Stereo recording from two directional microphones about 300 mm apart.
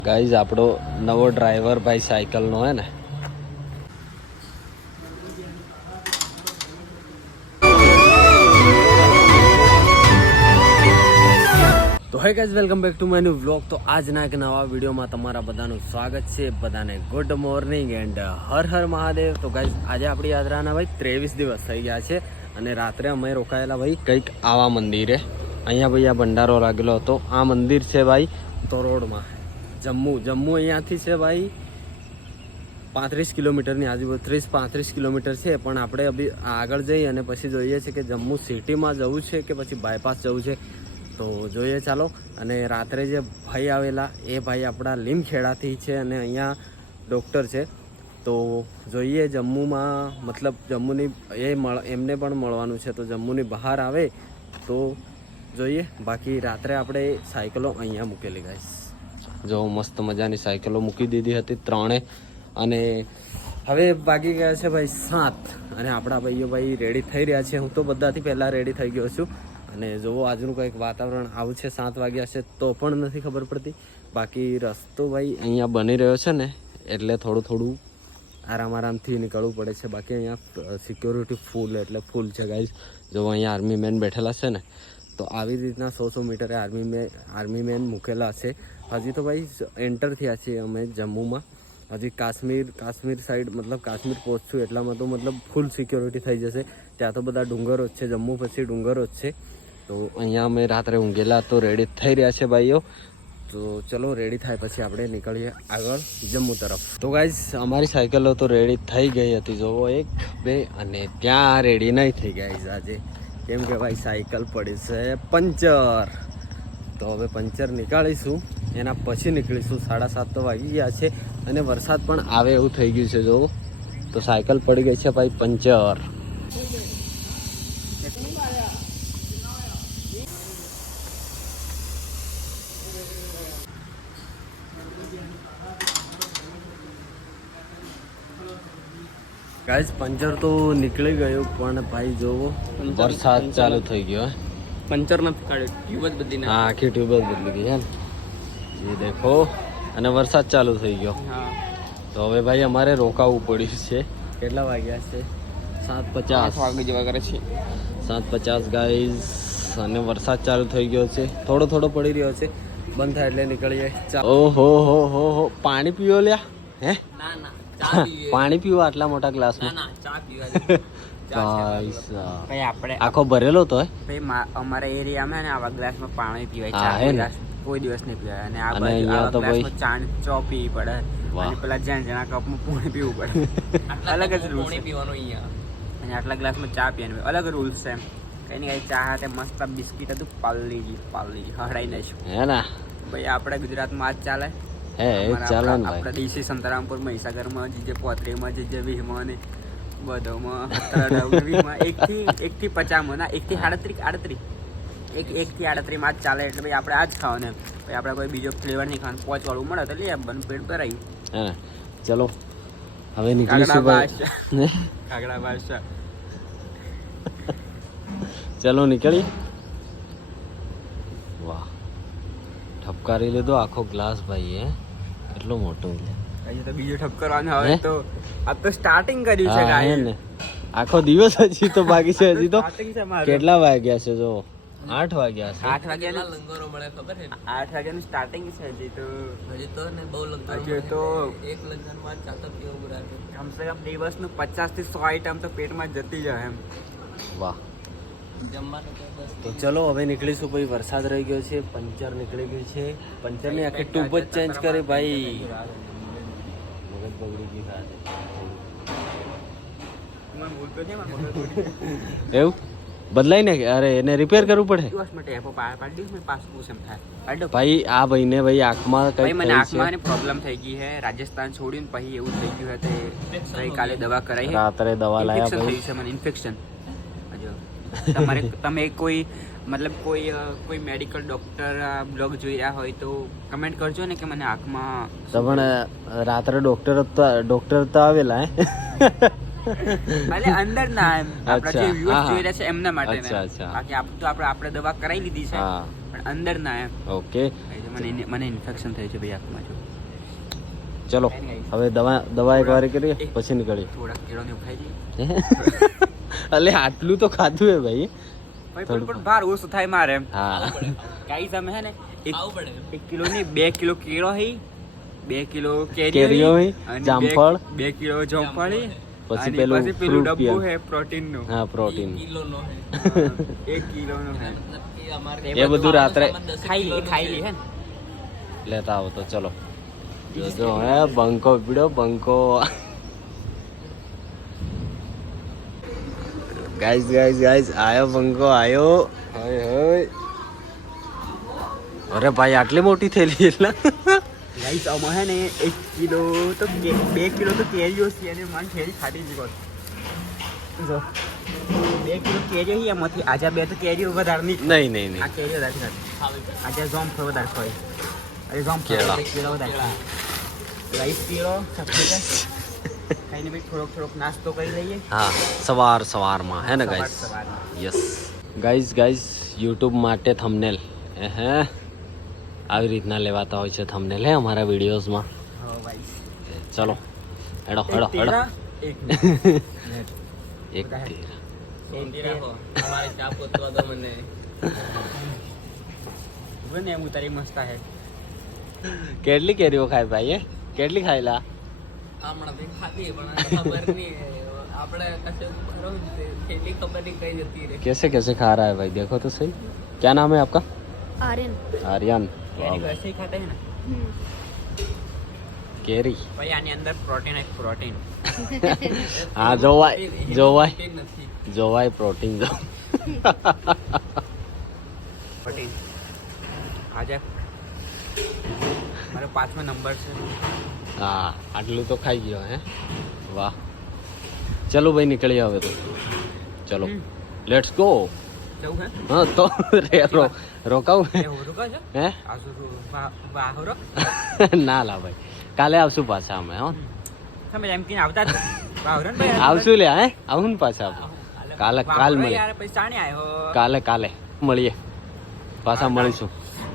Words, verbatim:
Guys आपड़ो नवो driver भाई cycle no है ने तो है guys welcome back to my new vlog. तो आज ना एक नवा वीडियो में तमारा बधानु स्वागत है। बधाने गुड मॉर्निंग एंड हर हर महादेव। तो गाइस आज आपणी यात्राना भाई तेवीस दिवस थई गया छे अने रात्रे अमे रोकायेला भाई कंईक आवा मंदिरे। अहींया भाई आ भंडारो लागेलो हतो। आ मंदिर छे भाई तोरोड में जम्मू जम्मू अहींयाथी छे भाई पैंतीस किलोमीटर नी आजूबाजू तीस पैंतीस किलोमीटर है। पण आपणे अभी आगळ जई अने पछी जोईए छे के जम्मू सिटी में जवुं छे के पछी बायपास जवुं छे तो जोईए चालो। अने रात्रे जे भाई आवेला ए भाई आपड़ा લીમખેડાથી छे अने अहींया डॉक्टर छे तो जोईए जम्मू में मतलब जम्मूनी ए एमने पण मळवानुं छे तो जम्मूनी बहार आवे तो जोईए। बाकी रात्रे आपणे साइकलो अहींया मूकेली गाइस जो मस्त मजानी साइकलो मूकी दीधी हती त्रणेय अने हवे वागी गया छे भाई सात अने आपड़ा भाईओ भाई रेडी थई रह्या छे। हूँ तो बधाथी पहेला रेडी थई गयो छुं अने जो आजनु कंईक वातावरण आવું છે सात वाग्या छे तो पण नथी खबर पड़ती। बाकी रस्तो भाई अहींया बनी रह्यो छे ने एटले थोड़ुं थोड़ुं आराम आरामथी निकळવું પડે છે। बाकी अहींया सिक्योरिटी फूल एटले फूल छे गाइस। जो अहींया आर्मी मेन बैठेला छे ने तो આવી રીતના सौ सौ मीटर आर्मी में आर्मी मेन मूकेला छे। हजी तो भाई एंटर थया छे अमे जम्मू में। हजी काश्मीर काश्मीर साइड मतलब काश्मीर पहोंचशुं एटलामां तो मतलब फूल सिक्योरिटी थई जशे। त्यां तो बधा डूंगरो ज छे जम्मू पछी डूंगरो ज छे। तो अहींया अमे रात्रे ऊंघेला तो रेडी थई रह्या छे भाईओ। तो चलो रेडी थाय पछी आपणे निकळीए आगळ जम्मू तरफ। तो गाइस अमारी साइकलो तो रेडी थई गई हती जोवो एक बे अने त्यां रेडी नहीं थई गाइस आजे केम के भाई साइकल पड़ी छे पंचर। तो हवे पंचर निकाळीशुं एना पछी निकळीशुं। साढ़ा सात तो वागी गया छे अने वरसाद पण आवे एवुं थई गयुं छे। जो तो साइकल पड़ी गई छे भाई पंचर। गाइस पंचर तो निकली गयो पण भाई जो वरसाद चालू थई गयो है। पंचर न काढ्यो ट्यूब ज बदली हां आखी ट्यूब ज बदली गई है। ये देखो अने वरसाद चालू थई गयो। हां तो हवे भाई अमारे रोकावू पड्युं छे। કેટલા વાગ્યા છે सात पचास વાગે જેવા કરે છે सात पचास गाइस अने वरसाद चालू थई गयो छे। थोड़ो थोड़ो पड़ी रह्यो छे बंद थाय એટલે નીકળીએ। ओहो हो हो हो पानी पीओ ल्या हे ना ना पानी पीवा आटला मोटा ग्लास में ना चा पीवा भाई साहब भाई આપણે આખો ભરેલો તો ભાઈ અમારા એરિયામાં ને આવા ગ્લાસમાં પાણી પીવાય ચા ગ્લાસ કોઈ દિવસ નહીં પીવાય અને આ બાજુ તો ભાઈ ચા ચો પીવી પડે અને પેલા જ્યાં જ્યાં કપમાં પાણી પીવું પડે અલગ જ રૂલ્સ પાણી પીવાનું અહીંયા અને આટલા ગ્લાસમાં ચા પીવાનું અલગ રૂલ્સ છે। કઈ નહીં કઈ ચા સાથે મસ્ત બિસ્કિટ હતું પાલલીજી પાલલીજી હડાઈ નાખ્યું હે ના ભાઈ આપણે ગુજરાતમાં આજ ચાલે હે ચાલે ને આપણે ડીસી સંતરામપુર મહીસાગરમાં જે પોત્રીમાં જે જે વીહમાં ને બધોમાં વીહમાં એકથી એકથી પચાસમાં ના એકથી આડત્રીસ આડત્રીસ એક એકથી આડત્રીસમાં જ ચાલે એટલે ભાઈ આપણે આ જ ખાવાનું એમ ભાઈ આપણે કોઈ બીજો ફ્લેવર નહીં ખાવાનું પોચવાળું મળે તો લઈ આવવાનું પેટ ભરાઈ હા ચલો હવે નીકળીશું ભાઈ કાગડા બાદશાહ ચલો નીકળી। વાહ ठपकारी लीधो आखो ग्लास भाई है કેટલો મોટો છે। અહીં તો બીજો ઠપકારવાનો હવે તો આ તો સ્ટાર્ટિંગ કર્યું છે ગાય ને આખો દિવસ હજી તો બાકી છે। હજી તો કેટલા વાગ્યા છે જો આઠ વાગ્યા છે. આઠ વાગ્યા લંગરો મળે ખબર છે? આઠ વાગ્યાનું સ્ટાર્ટિંગ છે હજી તો. હજી તો ને બહુ લંગર હજી તો એક લંગરમાં ચાતો કેવો બરાબર કમસે કમ દિવસનું પચાસ થી સો આઈટમ તો પેટમાં જતી જાય એમ. વાહ. જમવાનું તો ચલો હવે નીકળીશું. ભાઈ વરસાદ રહી ગયો છે, પંચર નીકળી ગયું છે. પંચરની આખી ટ્યુબ જ ચેન્જ કરી ભાઈ. મગજ બગડી ગયું સાથે એવું બદલાઈ ને. અરે એને રિપેર કરવું પડે ભાઈ. આ ભાઈને ભાઈ આંખમાં કઈ મને આંખમાં પ્રોબ્લેમ થઈ ગઈ છે. રાજસ્થાન છોડીને પછી એવું થઈ ગયું હતું. ગઈકાલે દવા કરાઈ, રાત્રે દવા લાયા ભાઈ. મને ઇન્ફેક્શન. તમારે તમે કોઈ મતલબ કોઈ કોઈ મેડિકલ ડોક્ટર બ્લોગ જોઈ રહ્યા હોય તો કમેન્ટ કરજો ને કે મને આંખમાં. પણ રાત્રે ડોક્ટર ડોક્ટર તો આવેલા હે ભલે અંદર ના એમ આપણા જે વ્યુઅર્સ જોઈ રહ્યા છે એમના માટે. બાકી આપ તો આપણે આપણે દવા કરાવી લીધી છે પણ અંદર ના એમ. ઓકે. મને મને ઇન્ફેક્શન થઈ છે ભાઈ આંખમાં. જો ચલો હવે દવા દવા એક વાર કરીએ પછી નીકળીએ. થોડાક કેળો ને ખાઈ લઈએ. અલે આટલું તો ખાધું હે ભાઈ. પણ ભાર ઓછો થાય મારે એમ. હા કાઈ તમે હે ને એક કિલો ની બે કિલો કેળો હે, બે કિલો કેરીઓ હે, જામફળ બે કિલો જામફળ હે, પછી પેલું પેલું ડબ્બુ હે પ્રોટીન નું. હા પ્રોટીન કિલો નો હે. એક કિલો નો હે. એ બધું રાત્રે ખાઈ લે ખાઈ લે હે લેતા આવો તો. ચલો જો હે બંકો પીડો બંકો. ગાઈસ ગાઈસ ગાઈસ આયો બંકો આયો. હાય હાય. અરે ભાઈ આટલી મોટી થેલી એટલે ગાઈસ આમાં હે ને એક કિલો તો બે કિલો તો કેરીઓ છે અને માન થેલી ખાધી જ ગયો. જો બે કિલો કેરીઓ હી એમાંથી આજા બે તો કેરીઓ વધારે નહીં. નહીં નહીં નહીં આ કેરીઓ વધારે ખાધી. આજા જોમ ફળ વધારે ખાય. અરે જોમ કેળા કેળા વધારે. રાઈસ પીરો સફેદ ખાઈને ભાઈ થોડોક થોડોક નાસ્તો કરી લઈએ. હા સવાર સવારમાં હે ને guys. Yes guys guys YouTube માટે થંબનેલ હે આવી રીતના લેવાતા હોય છે થંબનેલ હે અમારા વિડીયોઝમાં. હા ભાઈ ચલો હેડો હેડો હેડો. એક તેરા અમારે ચા પોતવા દો મને. મને એમ ઉતારી મસ્ત હે. કેટલી કેરીઓ ખાય ભાઈ? હે કેટલી ખાયલા? હમણાં બી ખાધી પણ ખબર નહીં આપણે કશે ખરો કેટલી ખબર નહીં કઈ જતી રહે. कैसे कैसे खा रहा है भाई देखो तो सही. क्या नाम है आपका? आर्यन. आर्यन वैसे ही खाते हैं ना केरी भाई. આની અંદર પ્રોટીન એક પ્રોટીન. હા જોવાય જોવાય જોવાય પ્રોટીન જો પ્રોટીન. આજે મારો પાંચમો નંબર છે. હા આટલું તો ખાઈ ગયો હે. વાહ. ચલો ભાઈ નીકળીએ હવે તો. ચલો લેટ્સ ગો. હા તો રો રોકાવું હે? ના લા ભાઈ કાલે આવશું પાછા અમે. હો તમે એમ કે આવતા આવશું લે. હે આવું ને પાછા કાલે કાલ મળીએ. કાલે કાલે મળીએ પાછા મળીશું.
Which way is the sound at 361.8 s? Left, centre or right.
Centre.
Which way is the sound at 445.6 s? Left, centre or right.
Centre.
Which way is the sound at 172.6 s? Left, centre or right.
Centre.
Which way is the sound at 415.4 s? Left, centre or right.
Right.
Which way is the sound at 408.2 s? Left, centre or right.
Centre.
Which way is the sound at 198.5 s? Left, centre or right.
Centre.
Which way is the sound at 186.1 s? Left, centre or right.
Centre.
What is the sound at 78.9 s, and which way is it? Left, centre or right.
Speech, right.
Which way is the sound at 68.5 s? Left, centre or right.
Right.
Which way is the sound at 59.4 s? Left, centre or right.
Centre.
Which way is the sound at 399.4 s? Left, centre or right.
Centre.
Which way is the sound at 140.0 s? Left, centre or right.
Centre.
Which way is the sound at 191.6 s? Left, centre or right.
Centre.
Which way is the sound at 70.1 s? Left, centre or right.
Right.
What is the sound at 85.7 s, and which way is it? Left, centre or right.
Speech, right.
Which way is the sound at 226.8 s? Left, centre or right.
Centre.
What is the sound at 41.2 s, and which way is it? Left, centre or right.
Speech, right.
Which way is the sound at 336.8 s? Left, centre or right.
Centre.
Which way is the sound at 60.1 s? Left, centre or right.
Centre.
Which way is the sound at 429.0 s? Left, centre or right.
Centre.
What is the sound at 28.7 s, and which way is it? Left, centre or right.
Speech, right.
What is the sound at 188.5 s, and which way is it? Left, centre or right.
Speech, centre.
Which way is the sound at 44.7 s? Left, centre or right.
Right.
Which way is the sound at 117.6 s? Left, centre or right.
Right.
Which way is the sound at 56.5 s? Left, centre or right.
Right.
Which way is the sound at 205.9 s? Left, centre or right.
Centre.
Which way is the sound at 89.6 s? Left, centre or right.
Right.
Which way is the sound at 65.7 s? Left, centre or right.
Right.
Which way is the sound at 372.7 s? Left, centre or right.
Centre.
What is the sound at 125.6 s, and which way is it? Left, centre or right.
Speech, centre.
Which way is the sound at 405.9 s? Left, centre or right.
Centre.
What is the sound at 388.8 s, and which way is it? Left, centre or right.
Speech, centre.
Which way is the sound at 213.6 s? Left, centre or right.
Centre.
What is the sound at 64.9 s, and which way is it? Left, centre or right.
Speech, centre.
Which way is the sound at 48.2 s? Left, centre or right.
Right.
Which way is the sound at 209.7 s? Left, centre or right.
Centre.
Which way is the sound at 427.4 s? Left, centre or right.
Centre.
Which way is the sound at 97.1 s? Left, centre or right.
Right.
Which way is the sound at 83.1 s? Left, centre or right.
Centre.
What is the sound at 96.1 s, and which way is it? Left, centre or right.
Speech, centre.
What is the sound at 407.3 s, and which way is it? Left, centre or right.
Speech, right.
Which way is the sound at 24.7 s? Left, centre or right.
Centre.